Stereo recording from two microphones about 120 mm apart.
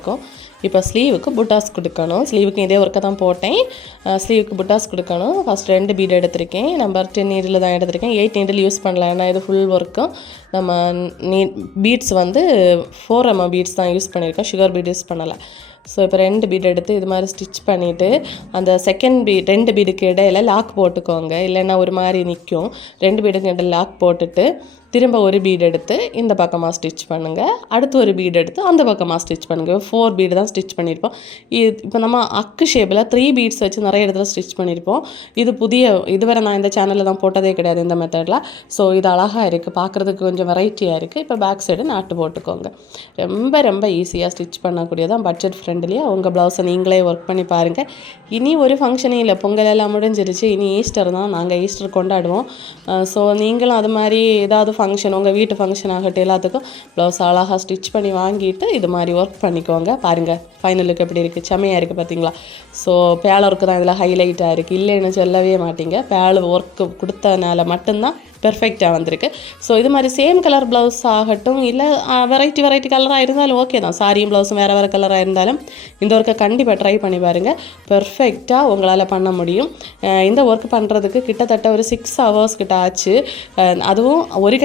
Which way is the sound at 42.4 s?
40° left (ahead or behind).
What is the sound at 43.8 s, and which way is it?
A woman's voice, 50° left (ahead or behind).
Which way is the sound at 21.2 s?
60° left (ahead or behind).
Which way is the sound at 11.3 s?
65° left (ahead or behind).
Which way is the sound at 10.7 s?
55° left (ahead or behind).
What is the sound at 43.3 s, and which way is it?
Speech, 30° left (ahead or behind).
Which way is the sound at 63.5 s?
50° left (ahead or behind).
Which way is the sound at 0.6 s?
55° left (ahead or behind).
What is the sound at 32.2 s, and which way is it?
Speech, 55° left (ahead or behind).